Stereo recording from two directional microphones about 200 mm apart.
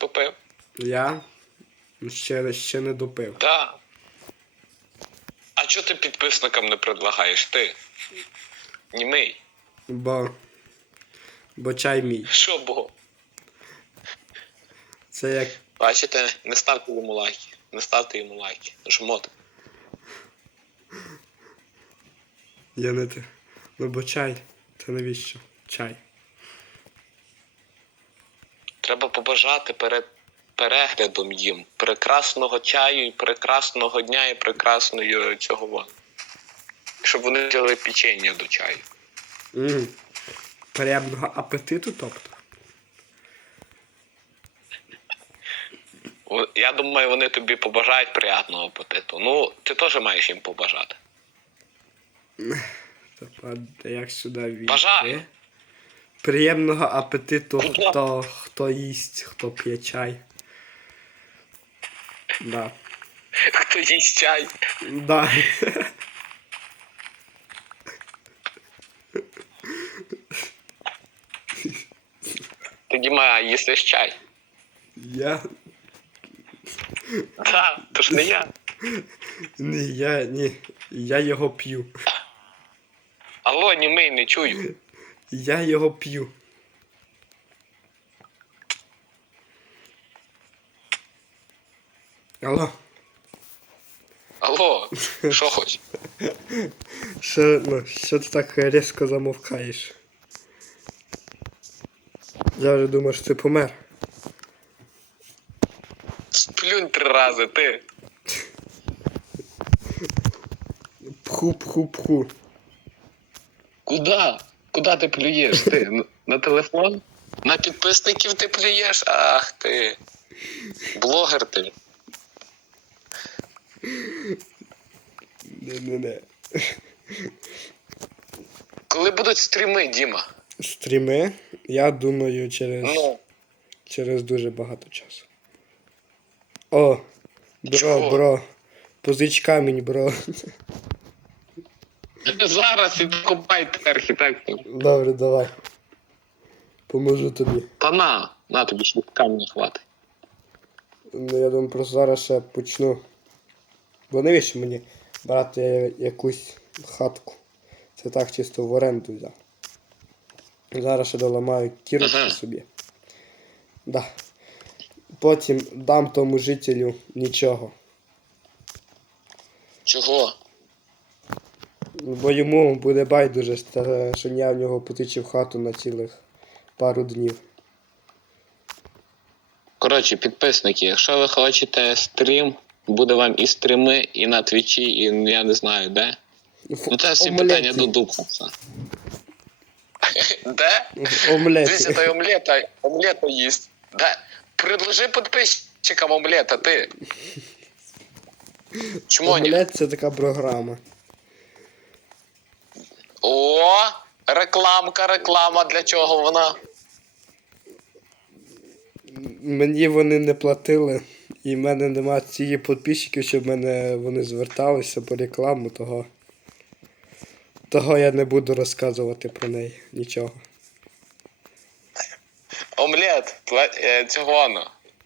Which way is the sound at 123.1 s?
45° right (ahead or behind).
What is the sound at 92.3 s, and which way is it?
Speech, centre (ahead or behind).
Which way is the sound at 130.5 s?
Centre (ahead or behind).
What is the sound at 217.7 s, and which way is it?
Speech, centre (ahead or behind).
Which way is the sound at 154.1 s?
20° left (ahead or behind).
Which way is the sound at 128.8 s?
40° right (ahead or behind).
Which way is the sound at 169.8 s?
50° right (ahead or behind).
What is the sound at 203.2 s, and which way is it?
Speech, 50° right (ahead or behind).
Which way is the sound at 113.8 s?
45° right (ahead or behind).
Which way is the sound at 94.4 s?
45° right (ahead or behind).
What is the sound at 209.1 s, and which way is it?
Speech, centre (ahead or behind).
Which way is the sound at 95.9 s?
5° right (ahead or behind).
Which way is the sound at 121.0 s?
40° right (ahead or behind).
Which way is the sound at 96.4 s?
5° left (ahead or behind).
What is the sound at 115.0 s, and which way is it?
Speech, 15° right (ahead or behind).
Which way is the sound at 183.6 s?
15° right (ahead or behind).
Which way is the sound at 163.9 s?
20° left (ahead or behind).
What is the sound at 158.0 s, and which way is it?
Speech, 20° left (ahead or behind).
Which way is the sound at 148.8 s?
45° right (ahead or behind).